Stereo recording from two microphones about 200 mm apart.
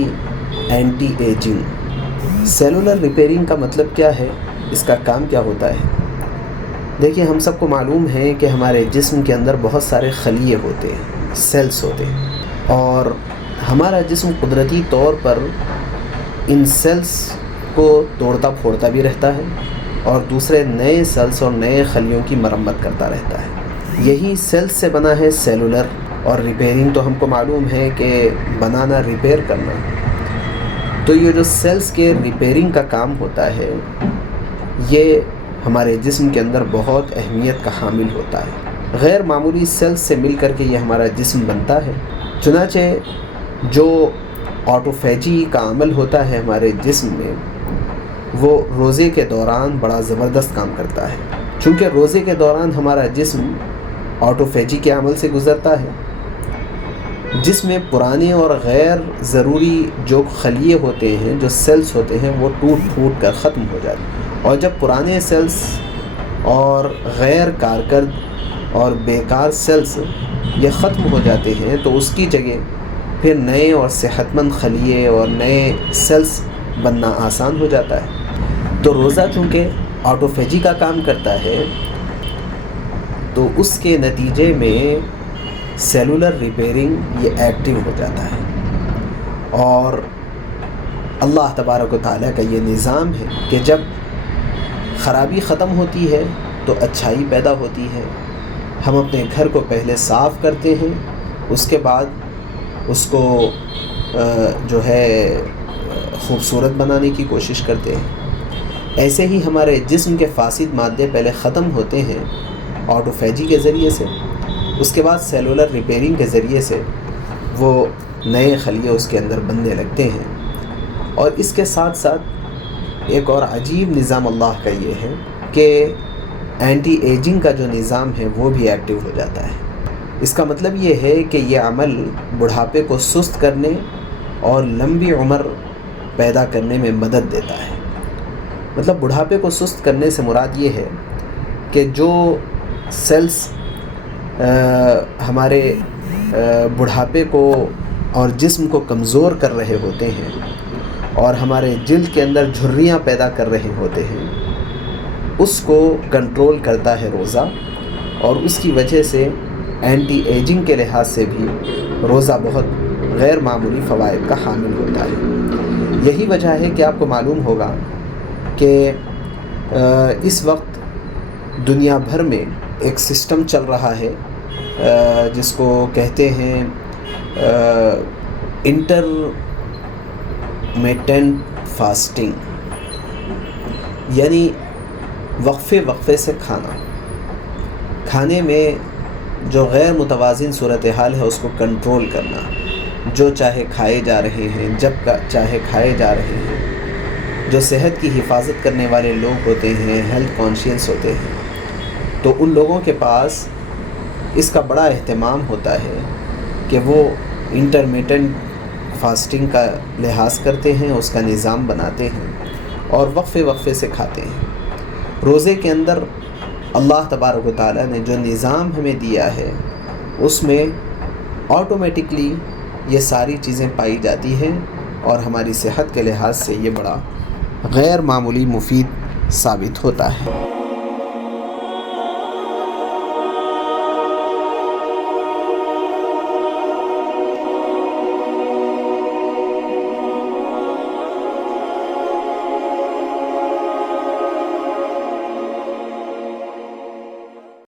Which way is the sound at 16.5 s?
20° left (ahead or behind).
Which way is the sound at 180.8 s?
30° left (ahead or behind).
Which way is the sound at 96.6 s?
35° left (ahead or behind).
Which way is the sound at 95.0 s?
35° left (ahead or behind).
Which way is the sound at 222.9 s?
40° left (ahead or behind).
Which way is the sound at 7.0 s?
20° left (ahead or behind).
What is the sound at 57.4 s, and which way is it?
Speech, 30° left (ahead or behind).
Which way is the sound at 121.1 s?
30° left (ahead or behind).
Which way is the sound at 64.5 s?
30° left (ahead or behind).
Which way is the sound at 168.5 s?
25° left (ahead or behind).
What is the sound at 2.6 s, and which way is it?
Speech, 30° left (ahead or behind).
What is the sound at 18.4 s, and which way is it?
Speech, 20° left (ahead or behind).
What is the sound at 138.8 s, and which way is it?
Speech, 30° left (ahead or behind).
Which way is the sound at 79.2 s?
30° left (ahead or behind).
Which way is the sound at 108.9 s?
35° left (ahead or behind).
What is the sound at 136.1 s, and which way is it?
A man's voice, 30° left (ahead or behind).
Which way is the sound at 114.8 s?
35° left (ahead or behind).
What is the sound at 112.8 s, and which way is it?
Speech, 40° left (ahead or behind).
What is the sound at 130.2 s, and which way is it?
Speech, 30° left (ahead or behind).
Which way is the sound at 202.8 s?
35° left (ahead or behind).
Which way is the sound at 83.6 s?
30° left (ahead or behind).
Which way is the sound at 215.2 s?
35° left (ahead or behind).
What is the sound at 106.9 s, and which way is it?
Speech, 35° left (ahead or behind).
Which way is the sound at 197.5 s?
35° left (ahead or behind).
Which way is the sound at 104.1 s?
35° left (ahead or behind).